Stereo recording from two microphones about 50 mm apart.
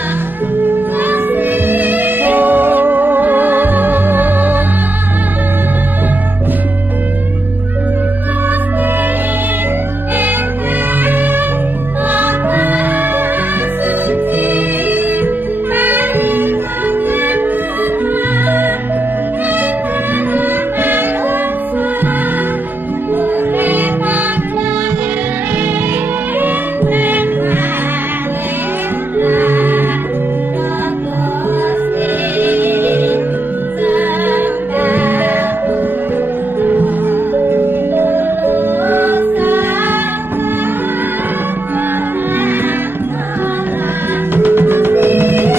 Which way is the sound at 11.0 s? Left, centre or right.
Right.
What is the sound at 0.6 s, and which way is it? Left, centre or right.
Music, right.